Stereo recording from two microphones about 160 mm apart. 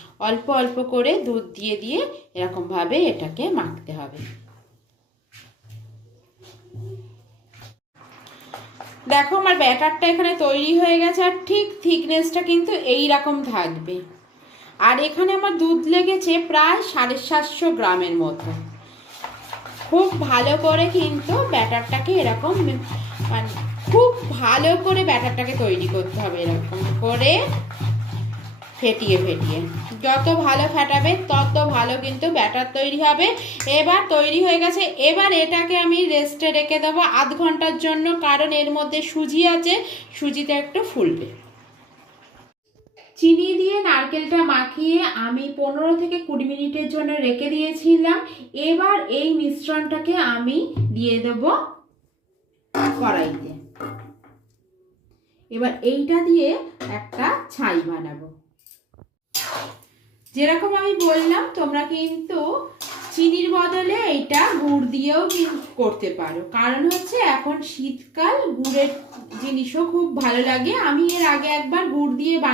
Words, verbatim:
অল্প অল্প করে দুধ দিয়ে দিয়ে এরকমভাবে এটাকে মাখতে হবে। দেখো আমার ব্যাটারটা এখানে তৈরি হয়ে গেছে, আর ঠিক থিকনেসটা কিন্তু এই রকম থাকবে। আর এখানে আমার দুধ লেগেছে প্রায় সাড়ে সাতশো গ্রামের মতো। খুব ভালো করে কিন্তু ব্যাটারটাকে এরকম মানে খুব ভালো করে ব্যাটারটাকে তৈরি করতে হবে, এরকম করে ফেটিয়ে ফেটিয়ে। যত ভালো ফেটাবে তত ভালো কিন্তু ব্যাটার তৈরি হবে। এবার তৈরি হয়ে গেছে, এবার এটাকে আমি রেস্টে রেখে দেবো আধ ঘন্টার জন্য, কারণ এর মধ্যে সুজি আছে, সুজিটা একটু ফুলবে। চিনি দিয়ে নারকেলটা মাখিয়ে আমি পনেরো থেকে কুড়ি মিনিটের জন্য রেখে দিয়েছিলাম। এবার এই মিশ্রণটাকে আমি দিয়ে দেব কড়াইতে। এবার এইটা দিয়ে একটা ছাই বানাবো। যেরকম আমি বললাম তোমরা কিন্তু চিনির বদলে এইটা গুড় দিয়েও করতে পারো, কারণ হচ্ছে এখন শীতকাল, গুড়ের জিনিসও খুব ভালো লাগে। আমি এর আগে একবার গুড় দিয়ে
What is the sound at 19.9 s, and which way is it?
Speech, 45° left (ahead or behind).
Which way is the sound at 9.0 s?
45° left (ahead or behind).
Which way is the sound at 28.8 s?
50° left (ahead or behind).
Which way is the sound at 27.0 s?
55° left (ahead or behind).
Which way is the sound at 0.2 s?
50° left (ahead or behind).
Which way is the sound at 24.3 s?
50° left (ahead or behind).